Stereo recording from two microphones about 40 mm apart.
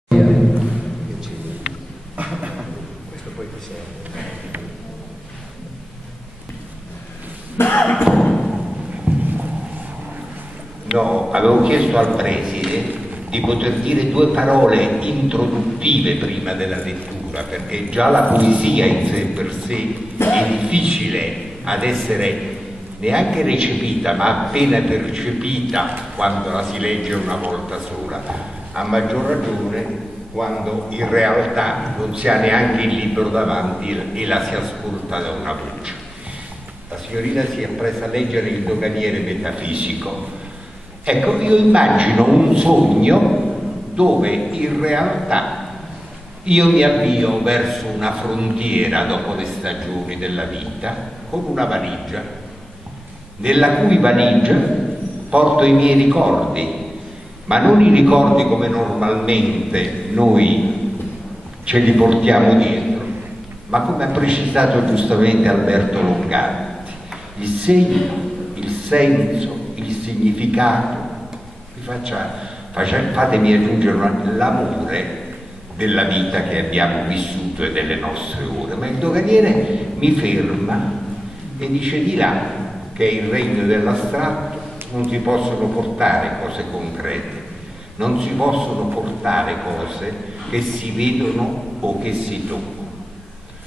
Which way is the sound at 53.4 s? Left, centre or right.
Right.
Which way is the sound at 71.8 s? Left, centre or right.
Centre.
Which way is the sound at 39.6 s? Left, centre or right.
Right.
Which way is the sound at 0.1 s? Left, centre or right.
Centre.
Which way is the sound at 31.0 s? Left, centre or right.
Centre.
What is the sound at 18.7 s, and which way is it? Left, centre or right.
A man's voice, right.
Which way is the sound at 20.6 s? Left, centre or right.
Right.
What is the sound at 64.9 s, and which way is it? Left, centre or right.
A man's voice, right.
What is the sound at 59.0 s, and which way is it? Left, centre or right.
A man's voice, right.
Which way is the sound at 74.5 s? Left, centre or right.
Centre.